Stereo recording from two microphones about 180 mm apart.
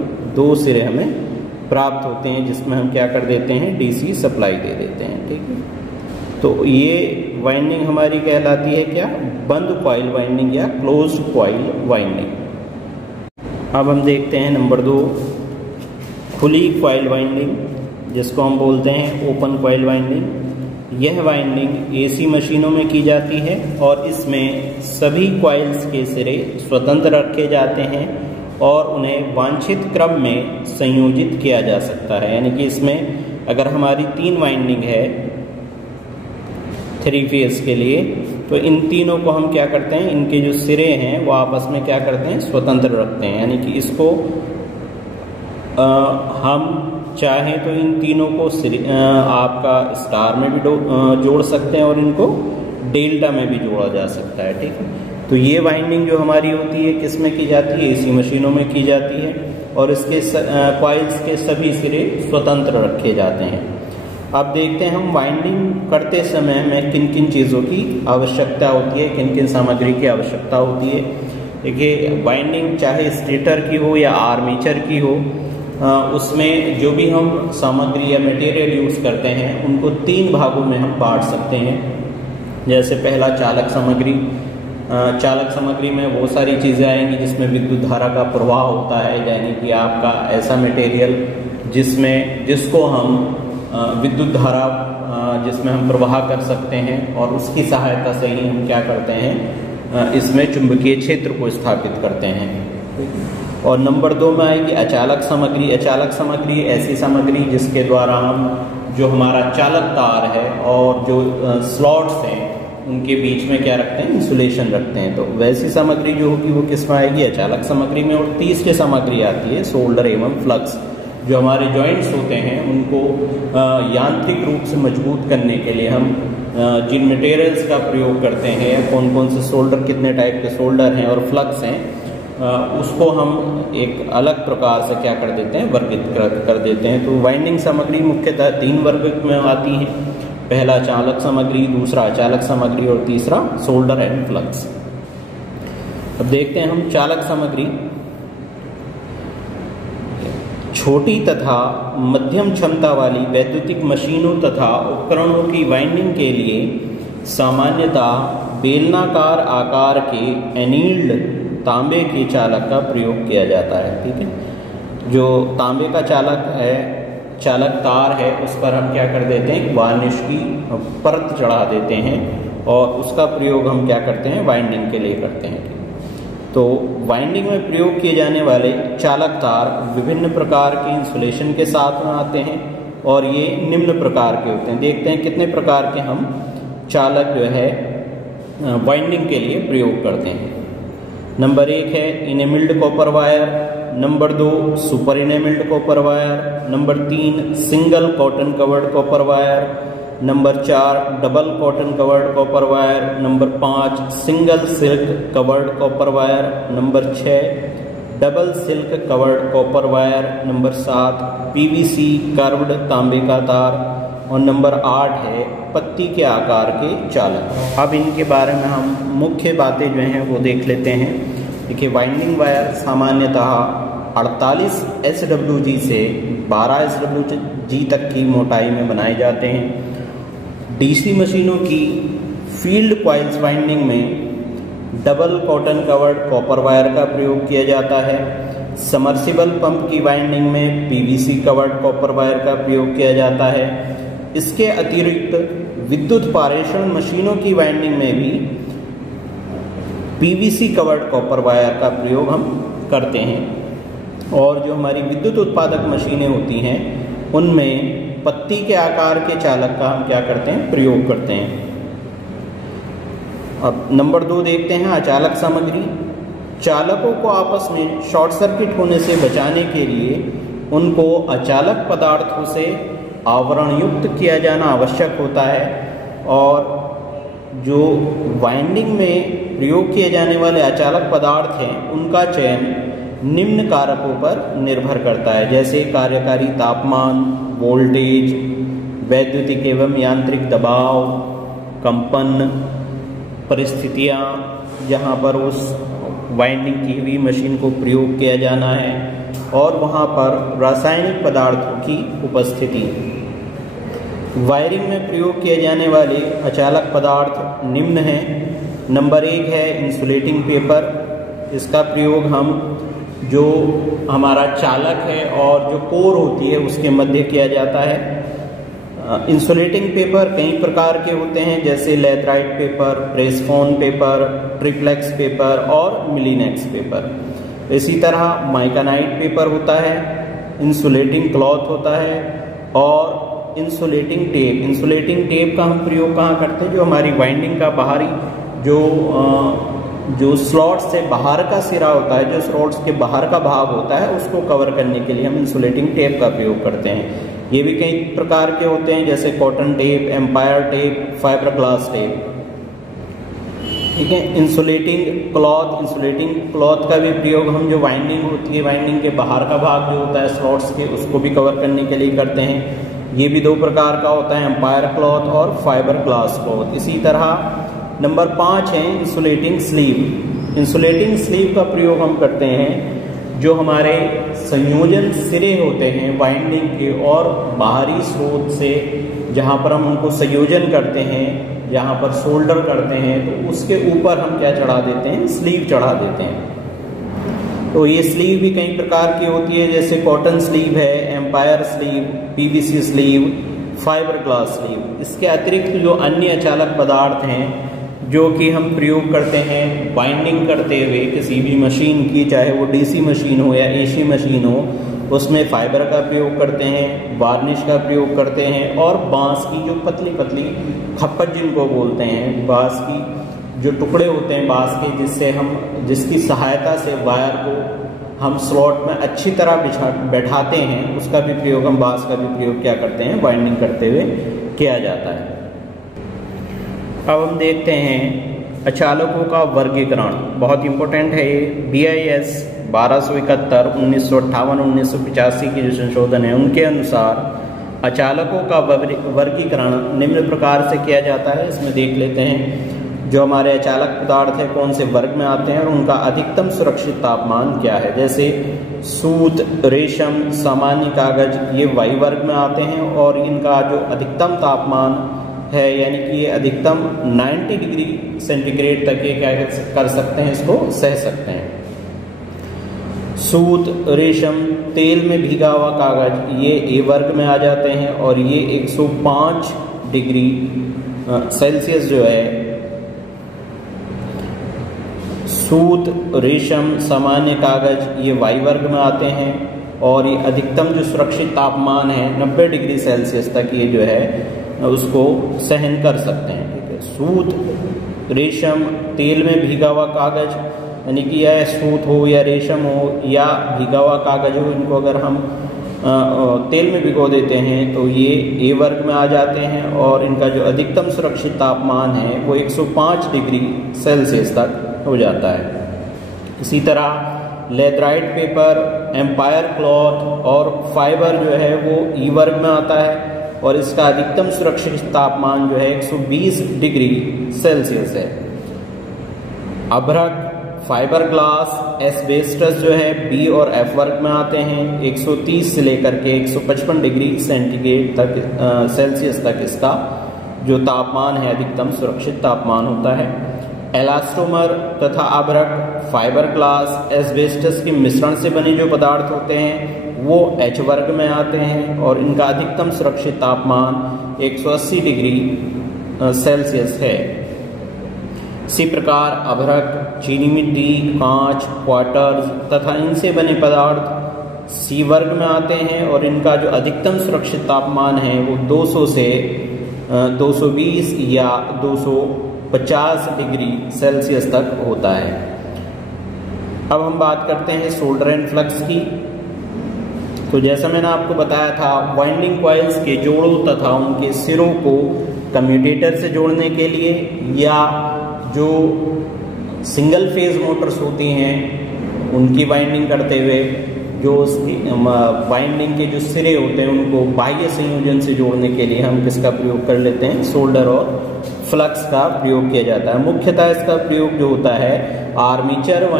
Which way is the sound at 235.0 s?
20° right (ahead or behind).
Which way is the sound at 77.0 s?
30° right (ahead or behind).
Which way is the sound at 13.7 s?
15° right (ahead or behind).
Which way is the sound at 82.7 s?
25° right (ahead or behind).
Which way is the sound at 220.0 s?
5° right (ahead or behind).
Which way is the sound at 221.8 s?
25° right (ahead or behind).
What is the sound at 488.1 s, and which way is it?
A man's voice, 25° right (ahead or behind).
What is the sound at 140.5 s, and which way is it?
A man's voice, 30° right (ahead or behind).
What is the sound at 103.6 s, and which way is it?
A man's voice, 20° right (ahead or behind).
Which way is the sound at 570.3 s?
25° right (ahead or behind).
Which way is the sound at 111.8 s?
30° right (ahead or behind).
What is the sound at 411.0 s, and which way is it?
A man's voice, 20° right (ahead or behind).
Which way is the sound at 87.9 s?
15° right (ahead or behind).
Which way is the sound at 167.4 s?
30° right (ahead or behind).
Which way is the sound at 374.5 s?
25° right (ahead or behind).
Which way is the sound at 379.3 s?
25° right (ahead or behind).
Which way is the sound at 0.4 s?
20° right (ahead or behind).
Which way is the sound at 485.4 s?
25° right (ahead or behind).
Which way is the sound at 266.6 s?
20° right (ahead or behind).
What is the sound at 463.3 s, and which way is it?
A man's voice, 25° right (ahead or behind).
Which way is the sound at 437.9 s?
5° right (ahead or behind).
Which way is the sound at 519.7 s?
25° right (ahead or behind).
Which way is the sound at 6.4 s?
25° right (ahead or behind).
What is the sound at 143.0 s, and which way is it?
A man's voice, 25° right (ahead or behind).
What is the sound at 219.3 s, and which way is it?
A man's voice, 25° right (ahead or behind).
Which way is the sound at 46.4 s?
30° right (ahead or behind).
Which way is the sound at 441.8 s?
25° right (ahead or behind).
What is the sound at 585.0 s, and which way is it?
A man's voice, 20° right (ahead or behind).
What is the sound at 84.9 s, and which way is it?
A man's voice, 20° right (ahead or behind).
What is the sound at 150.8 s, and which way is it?
A man's voice, 25° right (ahead or behind).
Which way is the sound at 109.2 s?
40° right (ahead or behind).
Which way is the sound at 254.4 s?
25° right (ahead or behind).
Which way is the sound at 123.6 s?
20° right (ahead or behind).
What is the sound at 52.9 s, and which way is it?
Mantra, 30° right (ahead or behind).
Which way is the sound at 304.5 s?
20° right (ahead or behind).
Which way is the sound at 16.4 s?
30° right (ahead or behind).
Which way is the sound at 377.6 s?
20° right (ahead or behind).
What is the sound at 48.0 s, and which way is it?
Mantra, 30° right (ahead or behind).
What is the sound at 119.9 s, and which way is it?
A man's voice, 20° right (ahead or behind).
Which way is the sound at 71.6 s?
40° right (ahead or behind).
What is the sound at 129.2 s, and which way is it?
A man's voice, 20° right (ahead or behind).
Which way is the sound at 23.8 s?
40° right (ahead or behind).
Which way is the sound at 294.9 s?
15° right (ahead or behind).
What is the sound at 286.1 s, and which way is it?
A man's voice, 20° right (ahead or behind).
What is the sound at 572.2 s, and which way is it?
Speech, 30° right (ahead or behind).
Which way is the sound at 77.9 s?
20° right (ahead or behind).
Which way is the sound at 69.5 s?
15° right (ahead or behind).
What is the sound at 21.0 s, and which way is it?
A man's voice, 30° right (ahead or behind).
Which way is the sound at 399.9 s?
35° right (ahead or behind).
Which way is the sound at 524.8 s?
25° right (ahead or behind).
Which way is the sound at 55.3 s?
20° right (ahead or behind).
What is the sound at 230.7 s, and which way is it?
A man's voice, 25° right (ahead or behind).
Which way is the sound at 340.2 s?
20° right (ahead or behind).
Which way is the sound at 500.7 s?
25° right (ahead or behind).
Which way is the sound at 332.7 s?
20° right (ahead or behind).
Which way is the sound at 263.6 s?
20° right (ahead or behind).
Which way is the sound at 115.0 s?
20° right (ahead or behind).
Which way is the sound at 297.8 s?
25° right (ahead or behind).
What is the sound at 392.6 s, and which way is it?
A man's voice, 20° right (ahead or behind).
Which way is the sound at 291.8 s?
15° right (ahead or behind).